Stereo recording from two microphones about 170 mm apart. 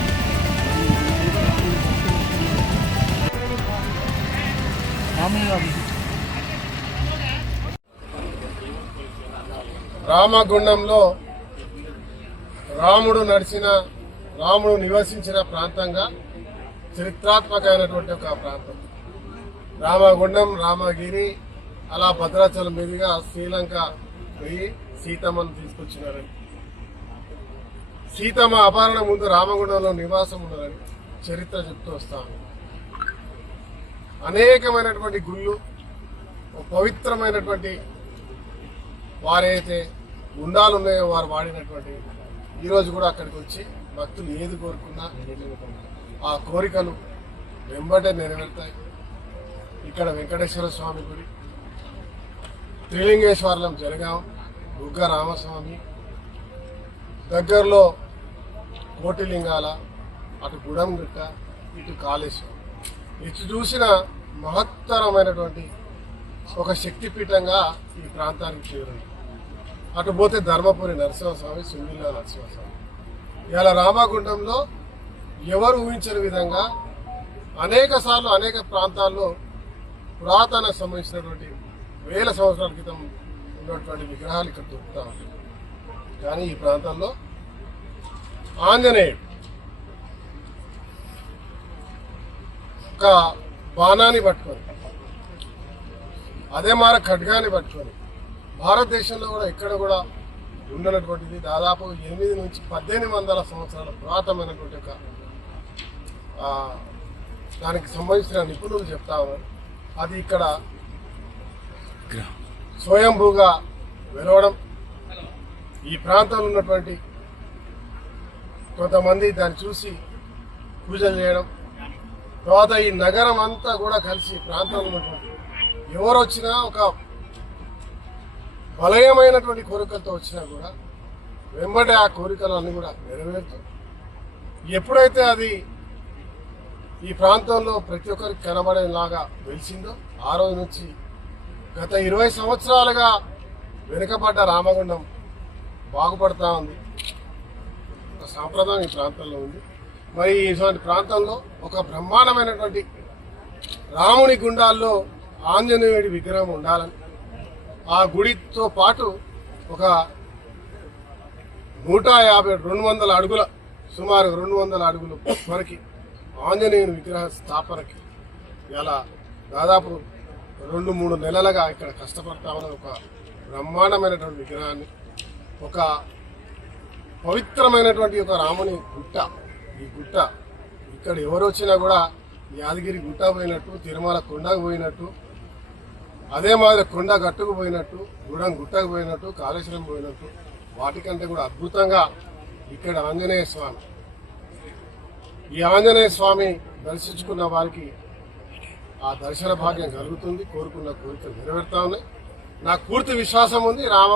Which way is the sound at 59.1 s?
35° right (ahead or behind).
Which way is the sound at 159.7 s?
35° right (ahead or behind).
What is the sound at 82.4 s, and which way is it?
A man's voice, 5° right (ahead or behind).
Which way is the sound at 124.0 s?
10° right (ahead or behind).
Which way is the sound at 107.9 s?
35° right (ahead or behind).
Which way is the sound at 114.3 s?
35° right (ahead or behind).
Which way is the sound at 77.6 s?
35° right (ahead or behind).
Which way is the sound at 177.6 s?
35° right (ahead or behind).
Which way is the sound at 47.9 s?
35° right (ahead or behind).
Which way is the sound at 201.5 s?
35° right (ahead or behind).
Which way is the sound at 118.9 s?
35° right (ahead or behind).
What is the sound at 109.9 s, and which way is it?
A man's voice, 35° right (ahead or behind).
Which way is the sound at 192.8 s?
40° right (ahead or behind).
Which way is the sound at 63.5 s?
35° right (ahead or behind).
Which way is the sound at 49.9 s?
40° right (ahead or behind).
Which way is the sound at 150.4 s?
30° right (ahead or behind).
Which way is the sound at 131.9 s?
35° right (ahead or behind).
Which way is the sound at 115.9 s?
30° right (ahead or behind).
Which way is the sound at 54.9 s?
35° right (ahead or behind).